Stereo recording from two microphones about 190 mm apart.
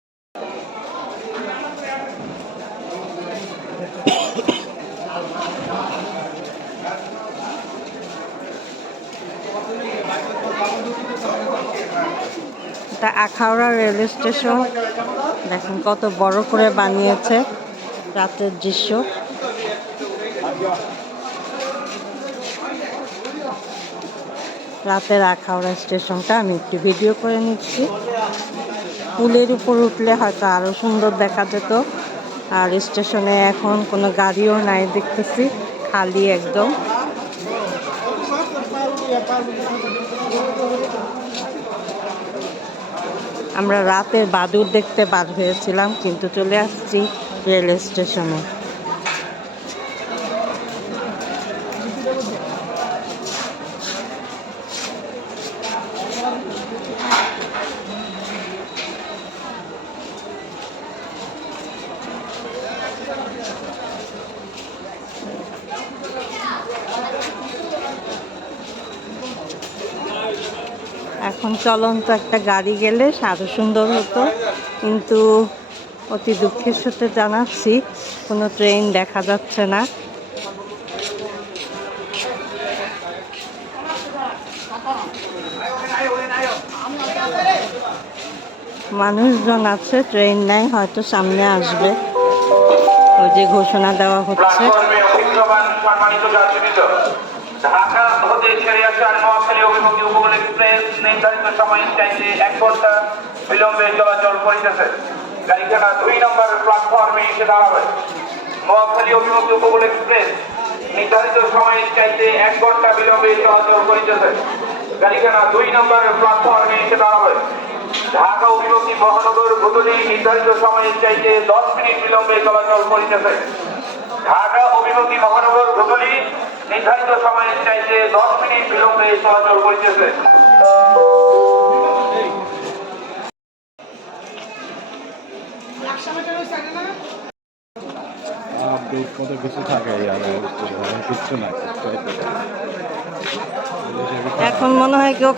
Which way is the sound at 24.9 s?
20° left (ahead or behind).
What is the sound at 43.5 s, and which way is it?
Speech, 10° left (ahead or behind).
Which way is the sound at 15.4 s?
15° left (ahead or behind).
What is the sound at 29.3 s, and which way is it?
Speech, 15° left (ahead or behind).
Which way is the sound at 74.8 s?
15° left (ahead or behind).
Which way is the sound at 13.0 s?
10° left (ahead or behind).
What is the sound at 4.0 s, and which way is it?
Cough, 45° right (ahead or behind).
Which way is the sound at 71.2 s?
10° left (ahead or behind).